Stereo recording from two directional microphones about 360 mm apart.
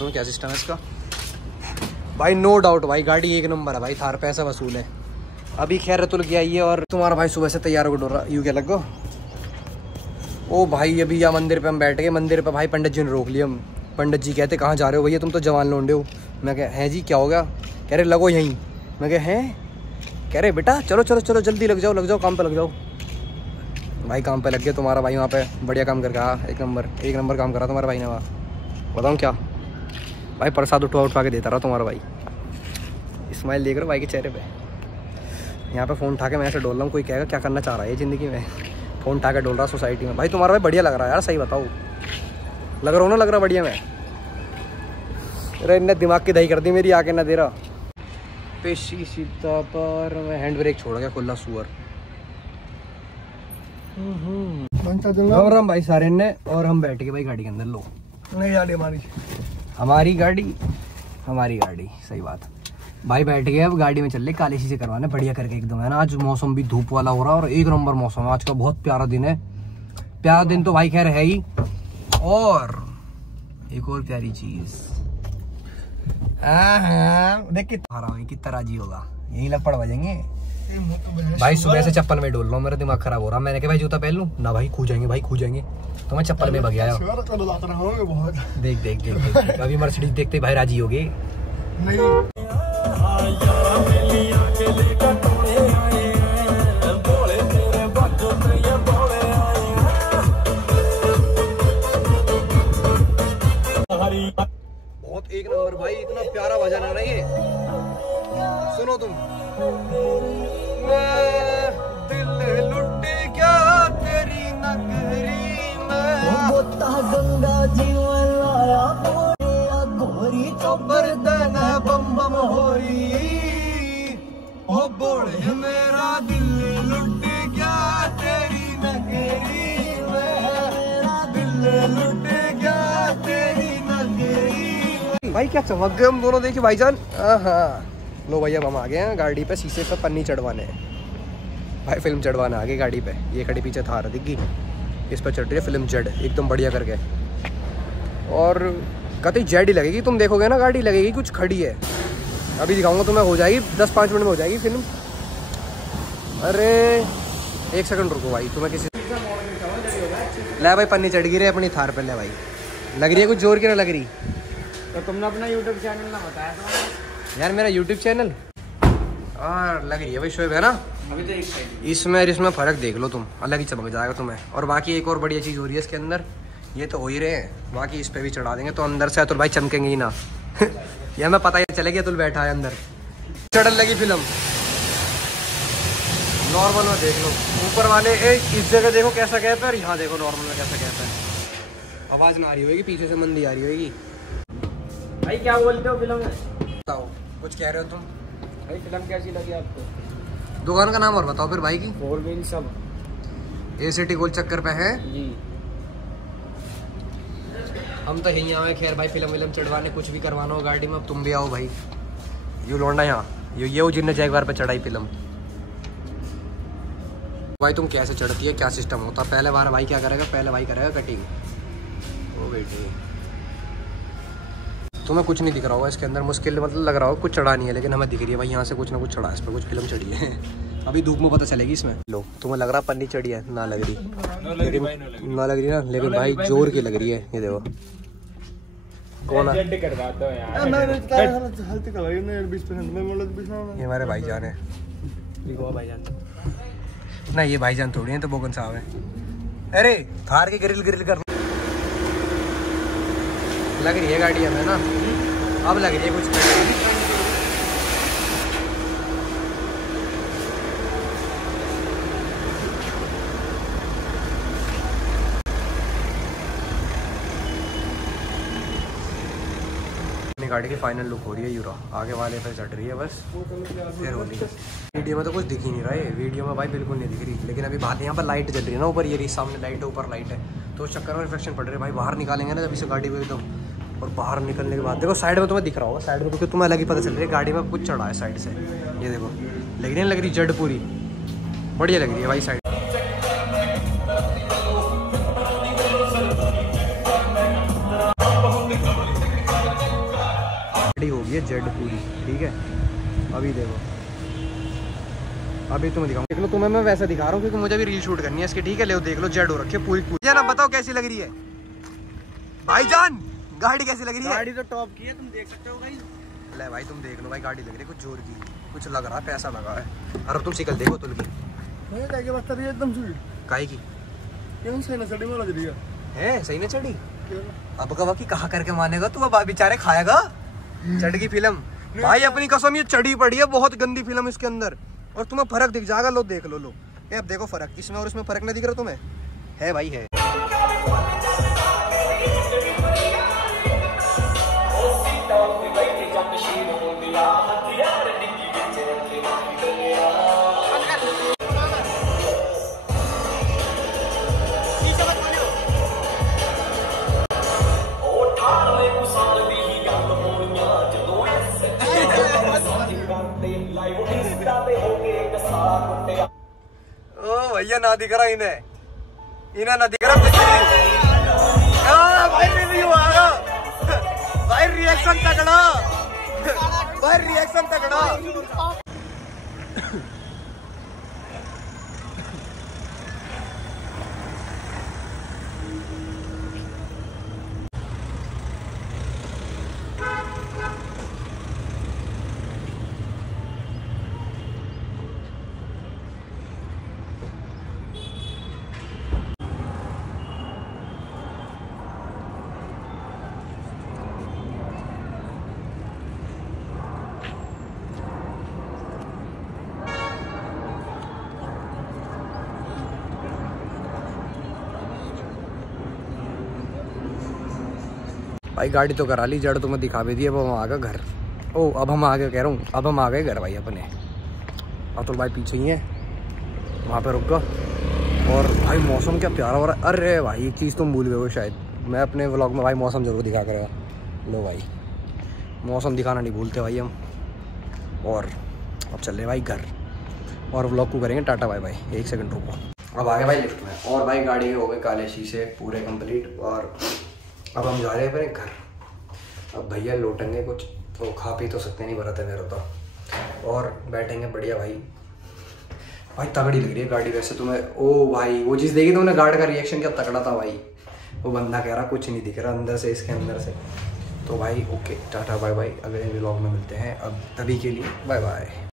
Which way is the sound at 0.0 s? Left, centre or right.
Centre.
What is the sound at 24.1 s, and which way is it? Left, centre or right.
Speech, centre.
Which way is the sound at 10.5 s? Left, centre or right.
Centre.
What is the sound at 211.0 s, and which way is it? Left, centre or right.
A man's voice, centre.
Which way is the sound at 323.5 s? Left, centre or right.
Centre.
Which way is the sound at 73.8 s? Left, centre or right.
Centre.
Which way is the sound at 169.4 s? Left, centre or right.
Centre.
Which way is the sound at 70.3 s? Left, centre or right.
Centre.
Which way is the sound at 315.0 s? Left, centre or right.
Right.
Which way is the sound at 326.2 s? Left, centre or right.
Centre.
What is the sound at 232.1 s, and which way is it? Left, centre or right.
Speech, centre.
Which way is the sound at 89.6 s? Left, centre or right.
Centre.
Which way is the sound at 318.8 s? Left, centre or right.
Centre.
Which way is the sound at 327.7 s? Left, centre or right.
Centre.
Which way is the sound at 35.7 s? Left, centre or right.
Centre.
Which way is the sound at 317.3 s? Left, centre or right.
Centre.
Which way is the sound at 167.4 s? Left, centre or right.
Centre.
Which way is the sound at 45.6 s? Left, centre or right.
Centre.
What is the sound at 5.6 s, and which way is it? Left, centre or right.
Speech, centre.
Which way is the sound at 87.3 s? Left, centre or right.
Centre.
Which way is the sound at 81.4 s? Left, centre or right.
Centre.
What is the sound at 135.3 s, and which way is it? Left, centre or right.
Speech, centre.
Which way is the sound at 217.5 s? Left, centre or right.
Centre.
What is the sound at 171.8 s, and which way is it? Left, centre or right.
A man's voice, centre.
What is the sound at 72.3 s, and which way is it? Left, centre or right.
Speech, centre.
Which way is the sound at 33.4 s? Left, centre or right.
Centre.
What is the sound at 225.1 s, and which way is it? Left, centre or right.
Speech, centre.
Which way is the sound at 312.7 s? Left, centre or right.
Centre.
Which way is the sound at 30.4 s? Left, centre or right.
Centre.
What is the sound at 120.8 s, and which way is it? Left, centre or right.
Music, centre.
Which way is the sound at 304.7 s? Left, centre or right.
Centre.